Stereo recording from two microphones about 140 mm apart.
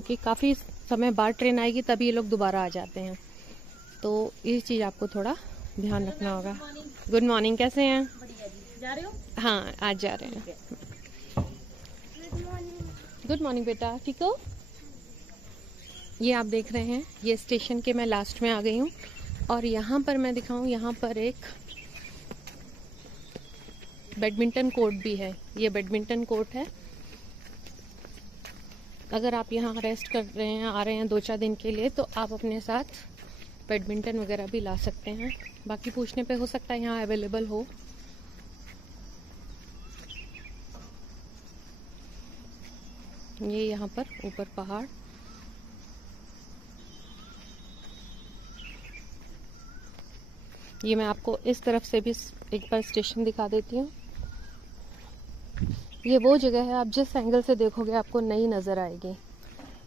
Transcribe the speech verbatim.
कि काफ़ी समय बाद ट्रेन आएगी तभी ये लोग दोबारा आ जाते हैं, तो ये चीज़ आपको थोड़ा ध्यान रखना होगा। गुड मॉर्निंग, कैसे हैं? जा रहे हो? हाँ, आज जा रहे हैं। गुड मॉर्निंग बेटा, ठीक हो? ये आप देख रहे हैं, ये स्टेशन के मैं लास्ट में आ गई हूँ और यहाँ पर मैं दिखाऊँ, यहाँ पर एक बैडमिंटन कोर्ट भी है। ये बैडमिंटन कोर्ट है। अगर आप यहाँ रेस्ट कर रहे हैं, आ रहे हैं दो चार दिन के लिए, तो आप अपने साथ बैडमिंटन वगैरह भी ला सकते हैं। बाकी पूछने पे हो सकता है यहाँ अवेलेबल हो। ये यहाँ पर ऊपर पहाड़, ये मैं आपको इस तरफ से भी एक बार स्टेशन दिखा देती हूँ। ये वो जगह है, आप जिस एंगल से देखोगे आपको नई नज़र आएगी।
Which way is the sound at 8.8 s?
10° left (ahead or behind).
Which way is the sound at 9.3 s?
Centre (ahead or behind).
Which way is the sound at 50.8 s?
5° left (ahead or behind).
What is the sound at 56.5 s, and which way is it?
Speech, 5° right (ahead or behind).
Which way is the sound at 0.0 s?
5° left (ahead or behind).